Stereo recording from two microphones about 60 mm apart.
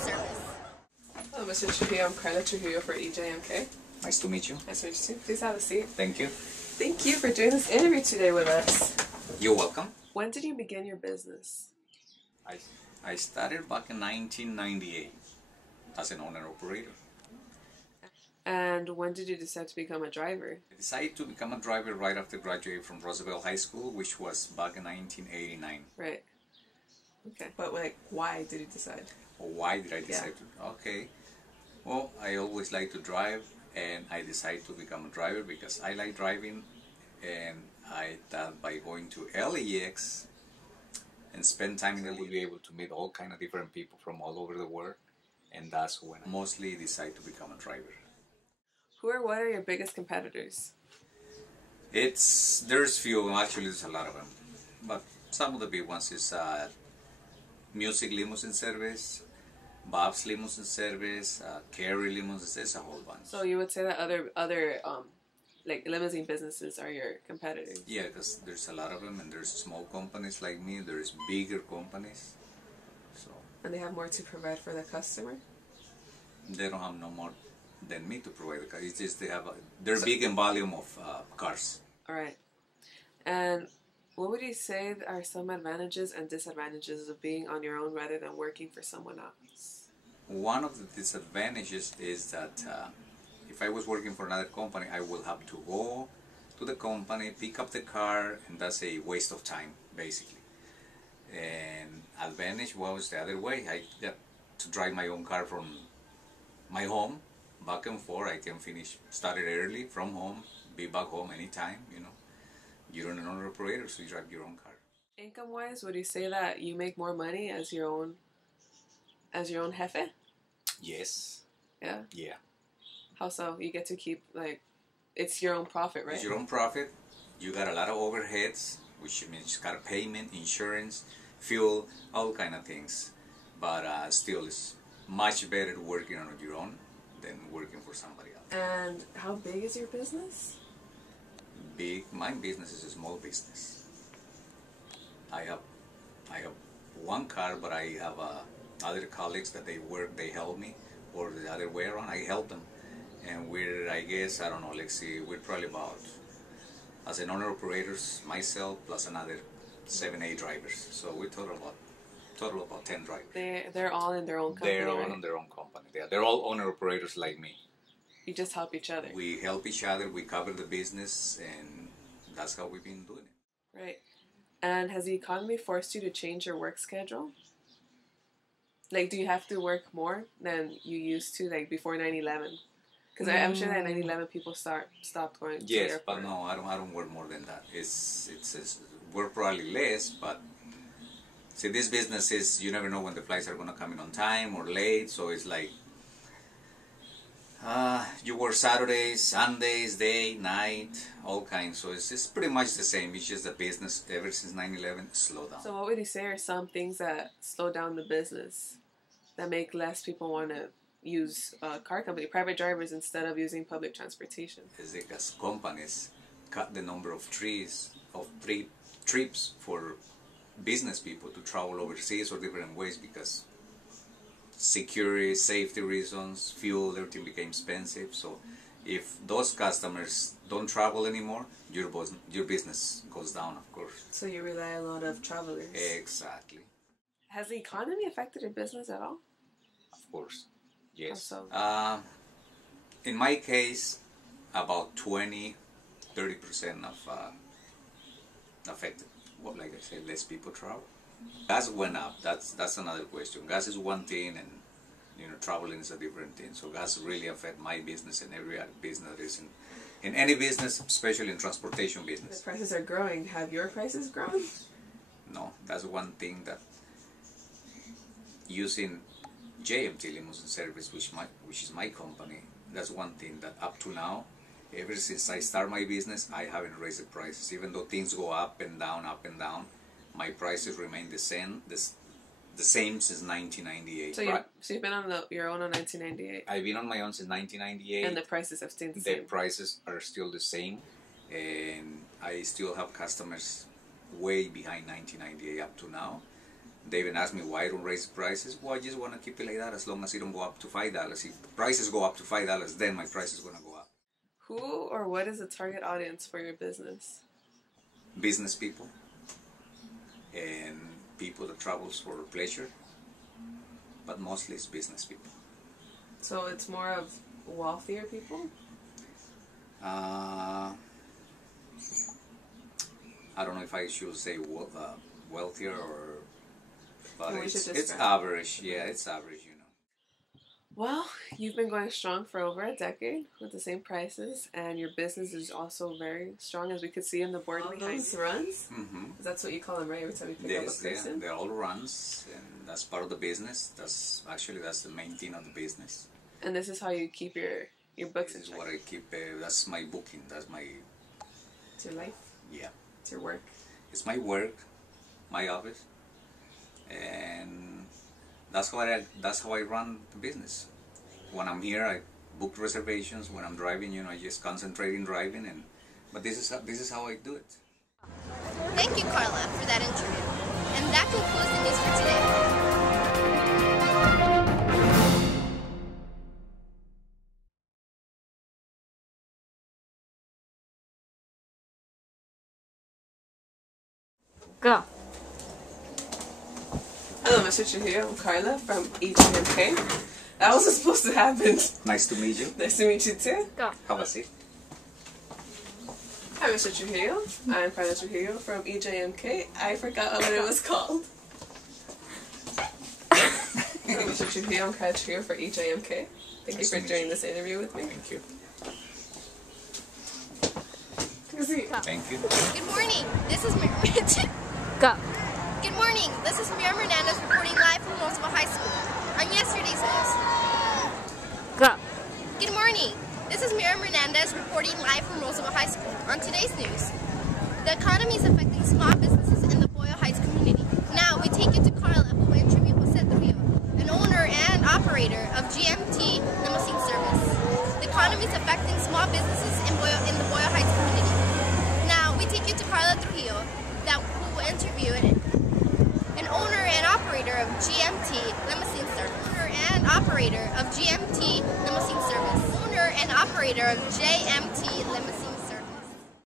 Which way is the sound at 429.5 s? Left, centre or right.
Centre.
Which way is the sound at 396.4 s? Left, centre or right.
Centre.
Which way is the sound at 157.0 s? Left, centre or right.
Centre.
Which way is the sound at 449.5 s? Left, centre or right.
Centre.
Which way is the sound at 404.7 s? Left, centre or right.
Centre.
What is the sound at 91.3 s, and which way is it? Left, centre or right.
Speech, centre.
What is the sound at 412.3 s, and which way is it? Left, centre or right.
A woman's voice, centre.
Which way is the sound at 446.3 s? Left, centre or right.
Centre.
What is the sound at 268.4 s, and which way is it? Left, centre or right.
Speech, centre.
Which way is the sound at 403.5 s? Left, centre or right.
Left.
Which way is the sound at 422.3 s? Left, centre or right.
Centre.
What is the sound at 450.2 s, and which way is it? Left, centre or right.
Speech, centre.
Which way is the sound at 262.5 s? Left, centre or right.
Left.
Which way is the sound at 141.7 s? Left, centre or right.
Centre.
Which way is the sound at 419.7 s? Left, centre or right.
Left.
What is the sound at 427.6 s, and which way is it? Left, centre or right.
A woman's voice, centre.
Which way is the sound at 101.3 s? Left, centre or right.
Centre.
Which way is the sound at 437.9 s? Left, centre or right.
Centre.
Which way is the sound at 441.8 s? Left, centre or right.
Centre.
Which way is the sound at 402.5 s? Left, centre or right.
Centre.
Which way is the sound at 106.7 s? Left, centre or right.
Centre.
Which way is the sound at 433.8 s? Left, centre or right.
Centre.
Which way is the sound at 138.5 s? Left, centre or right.
Left.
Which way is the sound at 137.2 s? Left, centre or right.
Centre.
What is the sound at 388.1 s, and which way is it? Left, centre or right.
Speech, centre.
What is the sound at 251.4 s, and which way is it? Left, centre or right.
A man's voice, centre.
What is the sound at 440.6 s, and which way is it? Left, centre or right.
Vehicle, right.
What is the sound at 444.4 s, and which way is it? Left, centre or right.
Speech, centre.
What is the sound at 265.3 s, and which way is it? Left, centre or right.
Speech, centre.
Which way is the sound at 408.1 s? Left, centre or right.
Left.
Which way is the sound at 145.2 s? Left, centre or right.
Centre.